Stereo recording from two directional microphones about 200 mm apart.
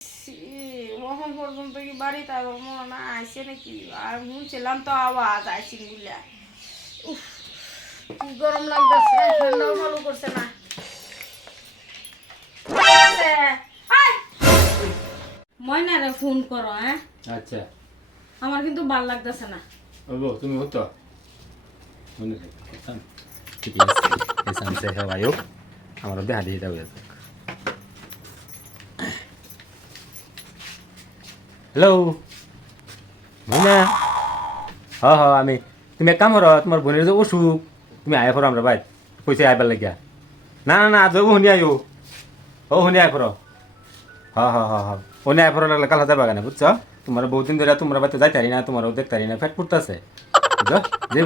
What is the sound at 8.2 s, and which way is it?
Speech, centre (ahead or behind).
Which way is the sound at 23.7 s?
Centre (ahead or behind).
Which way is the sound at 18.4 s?
20° left (ahead or behind).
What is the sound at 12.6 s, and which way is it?
Music, centre (ahead or behind).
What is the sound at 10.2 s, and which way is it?
Music, centre (ahead or behind).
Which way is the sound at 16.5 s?
20° left (ahead or behind).